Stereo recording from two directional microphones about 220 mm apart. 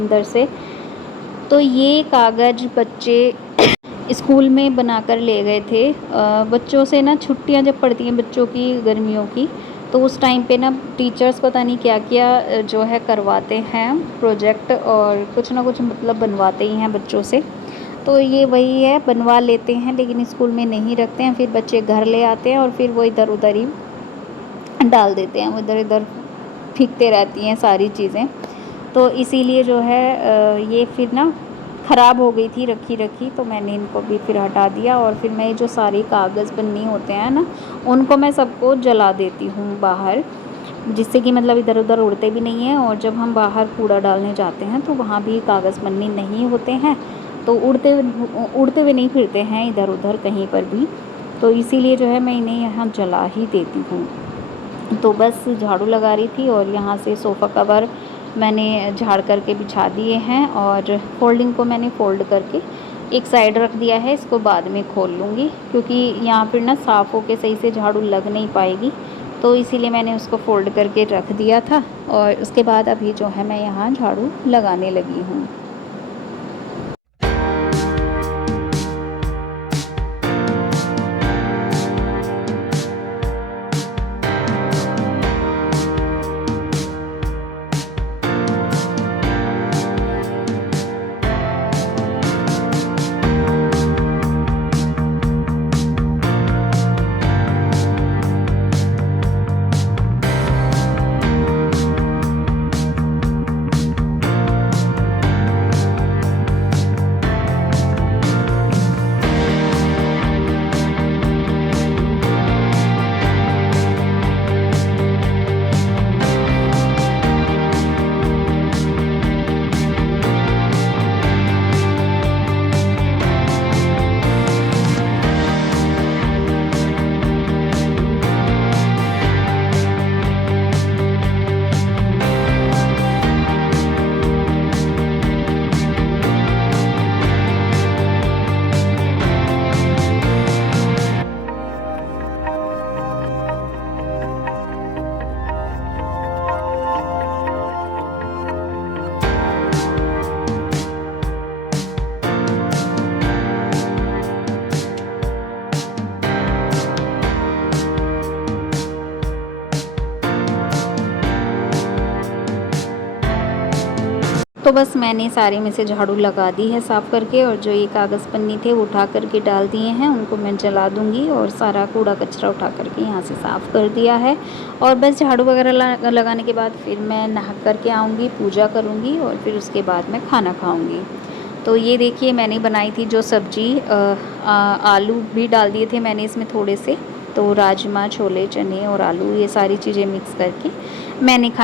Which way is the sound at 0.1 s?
20° left (ahead or behind).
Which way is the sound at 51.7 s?
25° left (ahead or behind).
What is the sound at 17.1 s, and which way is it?
A woman's voice, 45° left (ahead or behind).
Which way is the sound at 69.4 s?
20° left (ahead or behind).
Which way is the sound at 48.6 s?
20° left (ahead or behind).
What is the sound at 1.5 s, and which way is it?
A woman's voice, 25° left (ahead or behind).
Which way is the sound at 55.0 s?
25° left (ahead or behind).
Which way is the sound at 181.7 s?
20° left (ahead or behind).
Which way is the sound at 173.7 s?
25° left (ahead or behind).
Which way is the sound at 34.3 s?
30° left (ahead or behind).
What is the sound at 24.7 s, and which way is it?
Speech, 30° left (ahead or behind).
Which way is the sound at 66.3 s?
25° left (ahead or behind).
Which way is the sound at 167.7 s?
25° left (ahead or behind).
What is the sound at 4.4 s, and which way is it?
A woman's voice, 25° left (ahead or behind).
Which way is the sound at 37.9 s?
25° left (ahead or behind).